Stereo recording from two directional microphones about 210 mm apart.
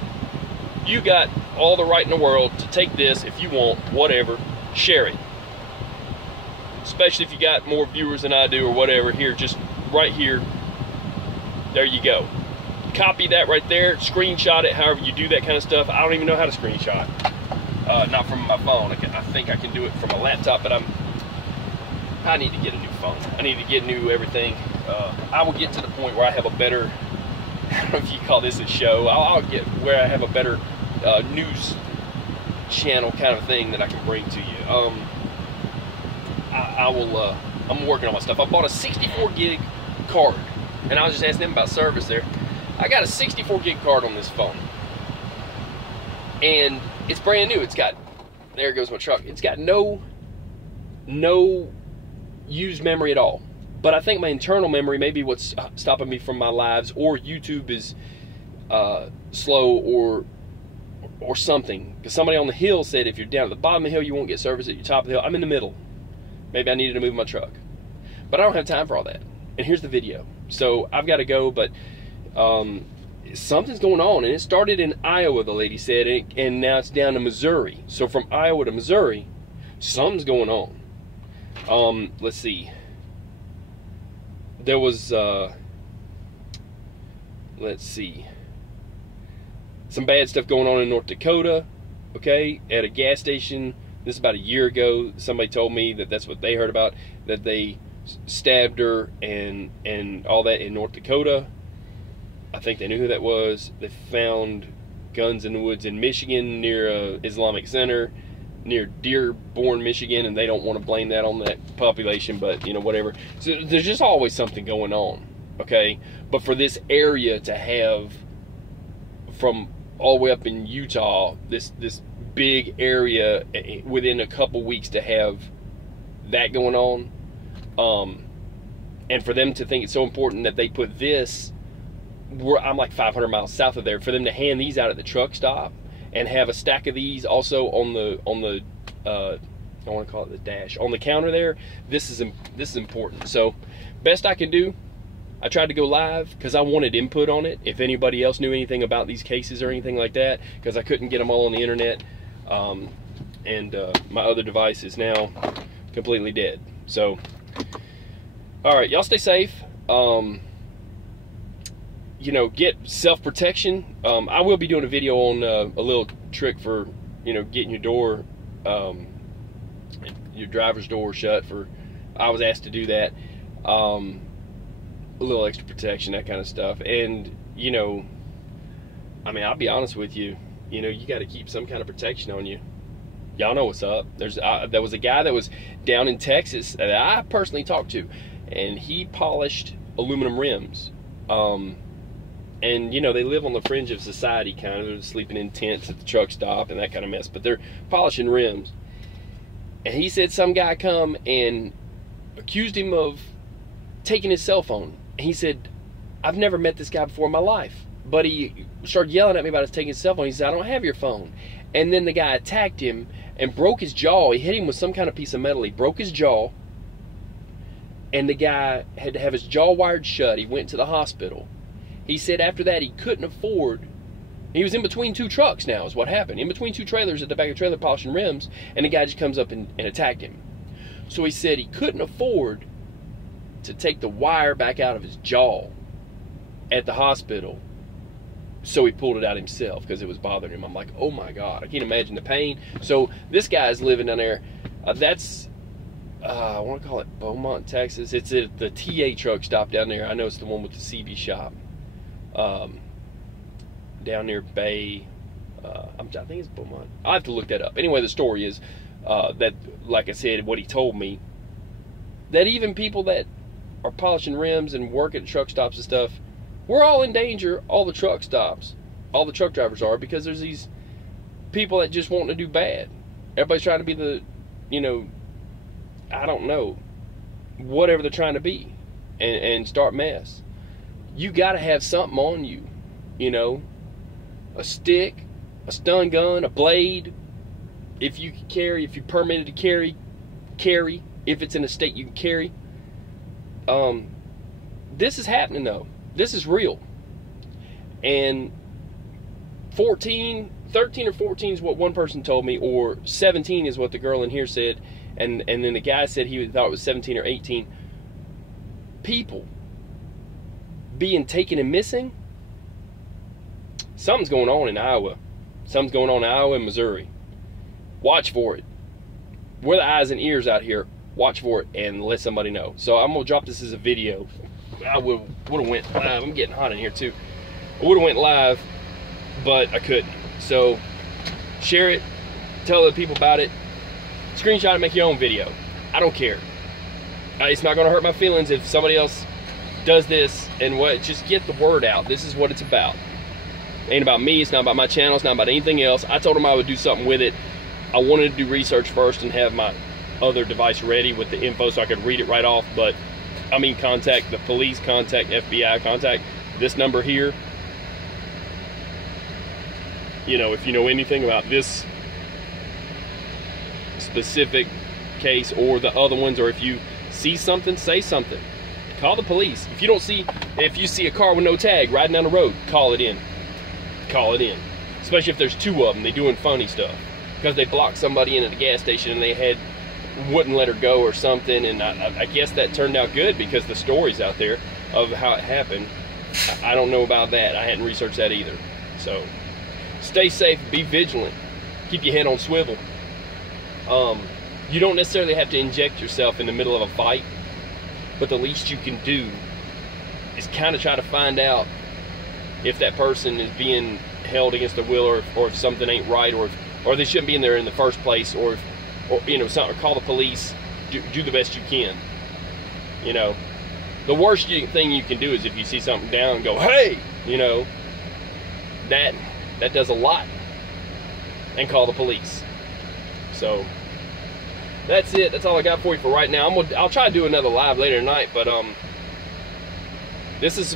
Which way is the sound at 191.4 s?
40° right (ahead or behind).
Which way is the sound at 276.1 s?
40° right (ahead or behind).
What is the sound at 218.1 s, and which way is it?
Speech, 40° right (ahead or behind).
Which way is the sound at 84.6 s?
40° right (ahead or behind).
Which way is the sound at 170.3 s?
40° right (ahead or behind).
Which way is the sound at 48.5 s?
35° right (ahead or behind).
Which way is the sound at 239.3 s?
40° right (ahead or behind).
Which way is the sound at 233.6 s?
40° right (ahead or behind).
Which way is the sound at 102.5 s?
40° right (ahead or behind).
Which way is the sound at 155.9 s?
40° right (ahead or behind).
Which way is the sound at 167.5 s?
40° right (ahead or behind).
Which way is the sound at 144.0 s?
35° right (ahead or behind).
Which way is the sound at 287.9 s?
40° right (ahead or behind).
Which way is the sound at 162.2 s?
40° right (ahead or behind).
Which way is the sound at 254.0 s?
35° right (ahead or behind).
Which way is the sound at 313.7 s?
40° right (ahead or behind).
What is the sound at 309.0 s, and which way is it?
Speech, 35° right (ahead or behind).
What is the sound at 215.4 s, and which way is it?
Speech, 40° right (ahead or behind).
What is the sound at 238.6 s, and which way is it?
Speech, 40° right (ahead or behind).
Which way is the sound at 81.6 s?
40° right (ahead or behind).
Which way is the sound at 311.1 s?
40° right (ahead or behind).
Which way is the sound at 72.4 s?
40° right (ahead or behind).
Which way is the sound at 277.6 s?
40° right (ahead or behind).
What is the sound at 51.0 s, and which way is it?
A man's voice, 40° right (ahead or behind).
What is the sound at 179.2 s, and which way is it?
Speech, 40° right (ahead or behind).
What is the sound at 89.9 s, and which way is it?
Speech, 40° right (ahead or behind).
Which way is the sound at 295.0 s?
40° right (ahead or behind).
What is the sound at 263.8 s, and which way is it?
Speech, 35° right (ahead or behind).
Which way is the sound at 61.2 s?
40° right (ahead or behind).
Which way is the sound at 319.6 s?
35° right (ahead or behind).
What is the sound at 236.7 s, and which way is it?
Speech, 40° right (ahead or behind).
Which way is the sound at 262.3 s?
35° right (ahead or behind).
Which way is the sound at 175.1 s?
40° right (ahead or behind).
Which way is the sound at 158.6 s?
40° right (ahead or behind).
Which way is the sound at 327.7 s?
45° right (ahead or behind).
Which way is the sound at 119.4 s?
35° right (ahead or behind).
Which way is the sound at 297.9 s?
40° right (ahead or behind).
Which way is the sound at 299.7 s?
40° right (ahead or behind).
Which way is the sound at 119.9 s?
35° right (ahead or behind).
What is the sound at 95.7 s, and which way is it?
Speech, 35° right (ahead or behind).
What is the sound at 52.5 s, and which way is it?
Speech, 40° right (ahead or behind).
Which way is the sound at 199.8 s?
40° right (ahead or behind).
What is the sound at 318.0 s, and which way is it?
Speech, 40° right (ahead or behind).